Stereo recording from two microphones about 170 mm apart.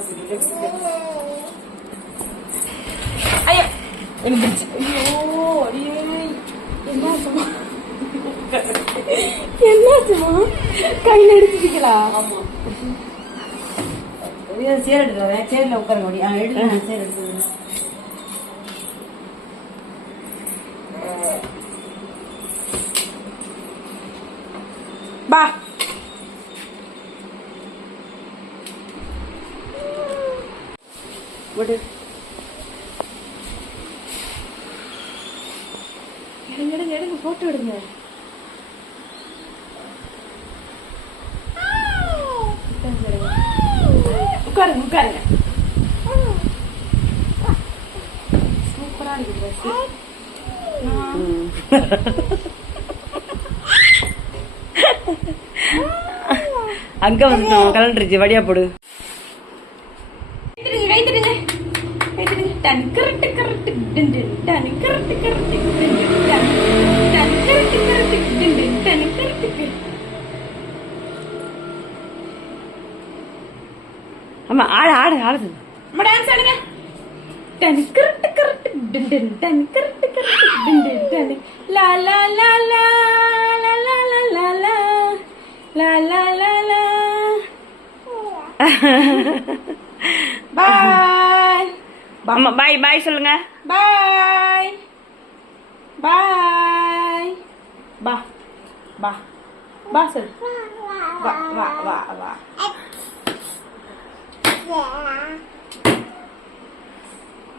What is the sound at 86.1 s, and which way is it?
Singing, 30° right (ahead or behind).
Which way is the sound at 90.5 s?
20° right (ahead or behind).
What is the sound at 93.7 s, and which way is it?
Child singing, 25° right (ahead or behind).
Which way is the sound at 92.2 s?
15° right (ahead or behind).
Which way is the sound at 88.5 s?
15° right (ahead or behind).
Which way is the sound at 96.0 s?
25° right (ahead or behind).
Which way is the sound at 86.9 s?
30° right (ahead or behind).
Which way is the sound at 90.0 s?
10° right (ahead or behind).